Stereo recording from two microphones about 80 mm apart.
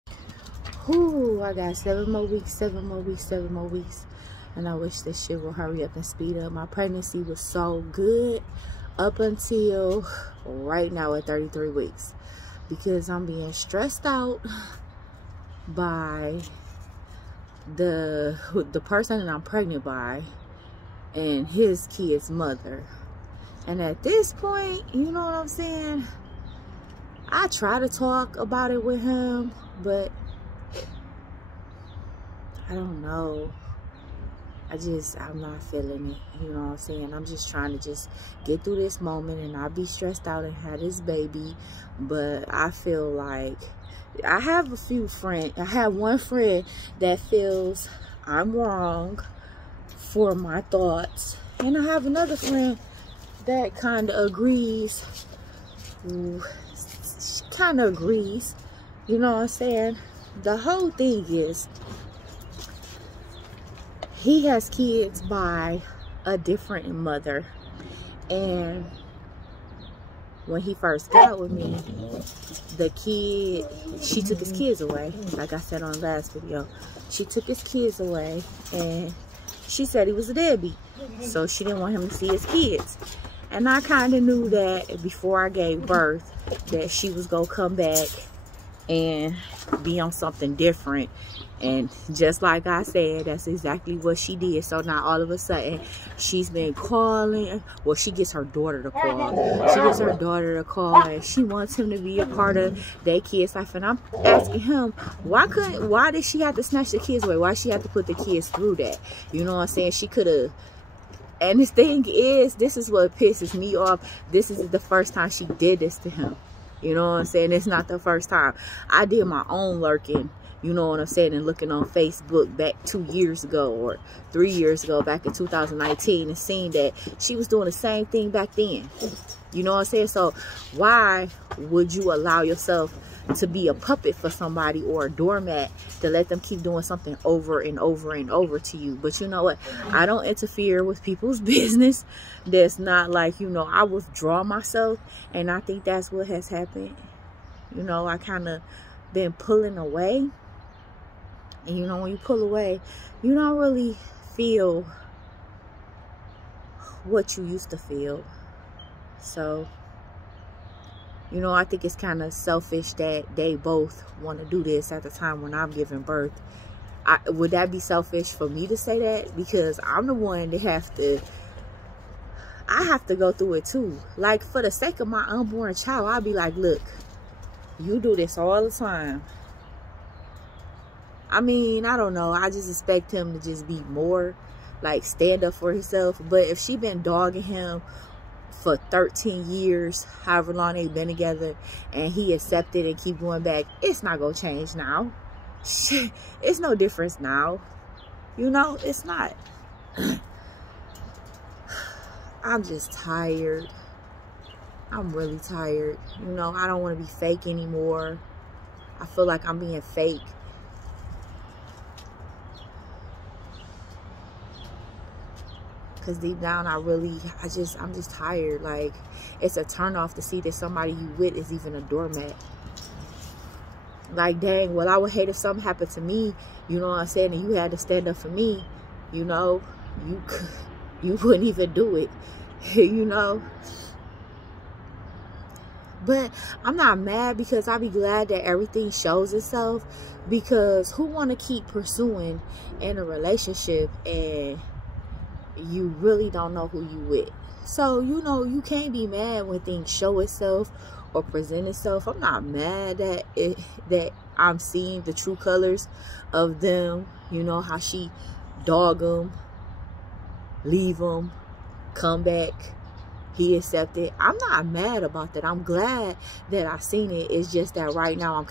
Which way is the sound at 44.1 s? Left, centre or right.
Right.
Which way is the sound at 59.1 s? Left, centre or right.
Right.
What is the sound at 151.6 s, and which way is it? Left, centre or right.
Speech, right.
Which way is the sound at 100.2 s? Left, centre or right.
Right.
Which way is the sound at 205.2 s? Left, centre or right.
Right.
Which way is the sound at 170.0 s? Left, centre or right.
Right.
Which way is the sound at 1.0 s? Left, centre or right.
Right.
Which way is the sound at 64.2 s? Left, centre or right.
Right.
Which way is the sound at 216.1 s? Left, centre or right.
Right.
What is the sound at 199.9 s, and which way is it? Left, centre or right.
Pig, right.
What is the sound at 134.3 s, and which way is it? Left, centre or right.
Speech, right.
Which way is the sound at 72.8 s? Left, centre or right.
Right.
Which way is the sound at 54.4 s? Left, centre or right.
Right.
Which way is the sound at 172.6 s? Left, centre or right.
Right.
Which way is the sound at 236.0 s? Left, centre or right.
Right.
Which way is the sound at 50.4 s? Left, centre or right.
Right.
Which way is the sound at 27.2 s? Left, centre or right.
Right.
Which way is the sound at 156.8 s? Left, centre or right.
Right.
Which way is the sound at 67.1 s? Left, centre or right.
Right.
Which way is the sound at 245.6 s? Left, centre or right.
Right.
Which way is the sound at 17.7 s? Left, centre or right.
Right.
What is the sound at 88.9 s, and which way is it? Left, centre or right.
Speech, centre.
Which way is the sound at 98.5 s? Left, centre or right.
Right.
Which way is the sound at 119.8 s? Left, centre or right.
Right.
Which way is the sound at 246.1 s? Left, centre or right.
Right.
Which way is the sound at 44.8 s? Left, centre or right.
Right.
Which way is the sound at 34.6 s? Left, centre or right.
Right.